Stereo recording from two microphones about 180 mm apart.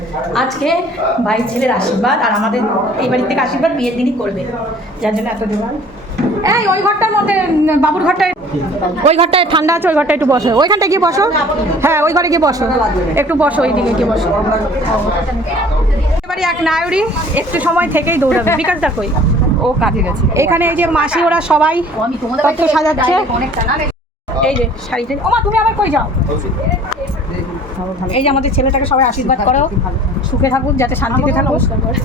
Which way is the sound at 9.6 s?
15° right (ahead or behind).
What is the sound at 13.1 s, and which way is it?
A woman's voice, 10° right (ahead or behind).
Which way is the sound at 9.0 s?
35° right (ahead or behind).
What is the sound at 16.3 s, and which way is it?
A woman's voice, 5° right (ahead or behind).